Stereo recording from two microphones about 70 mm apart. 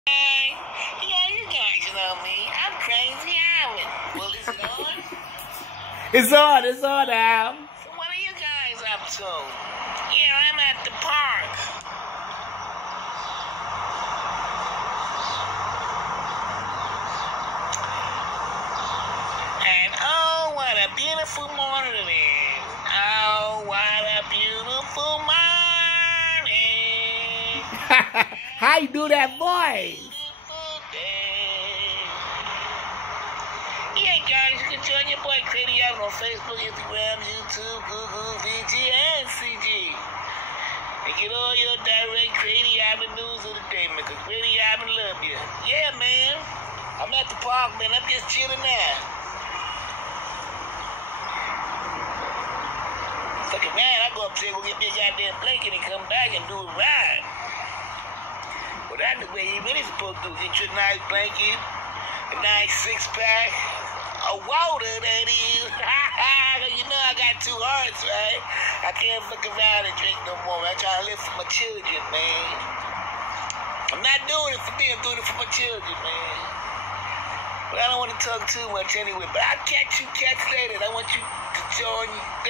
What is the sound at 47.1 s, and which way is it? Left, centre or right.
Speech, right.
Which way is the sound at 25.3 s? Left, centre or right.
Right.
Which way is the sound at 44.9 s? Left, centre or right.
Right.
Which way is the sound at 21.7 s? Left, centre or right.
Right.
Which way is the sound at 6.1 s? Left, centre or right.
Right.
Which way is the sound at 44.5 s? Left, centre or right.
Right.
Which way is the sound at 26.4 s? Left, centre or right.
Right.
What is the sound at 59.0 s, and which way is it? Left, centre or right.
Speech, right.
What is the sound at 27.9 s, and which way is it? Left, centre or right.
Laughter, centre.